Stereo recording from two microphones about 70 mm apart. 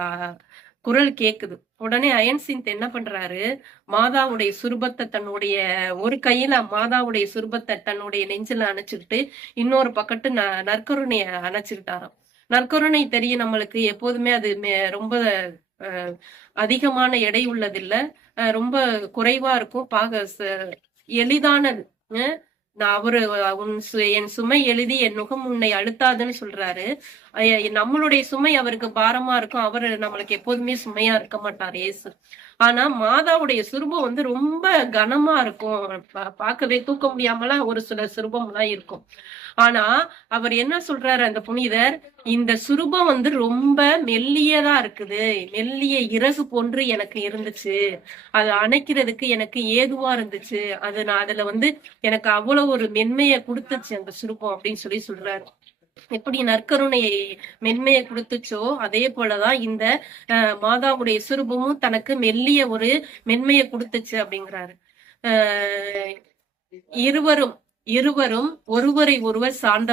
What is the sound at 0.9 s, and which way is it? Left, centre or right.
Speech, left.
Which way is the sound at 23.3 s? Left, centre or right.
Left.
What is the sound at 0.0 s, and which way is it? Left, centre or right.
Speech, left.